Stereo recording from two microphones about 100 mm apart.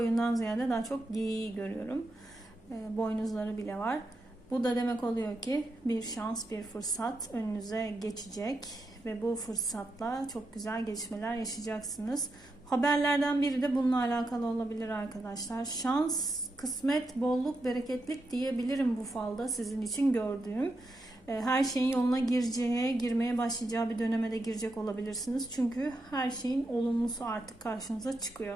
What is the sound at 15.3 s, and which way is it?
A woman's voice, 40° left (ahead or behind).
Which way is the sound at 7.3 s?
25° left (ahead or behind).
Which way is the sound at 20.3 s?
20° left (ahead or behind).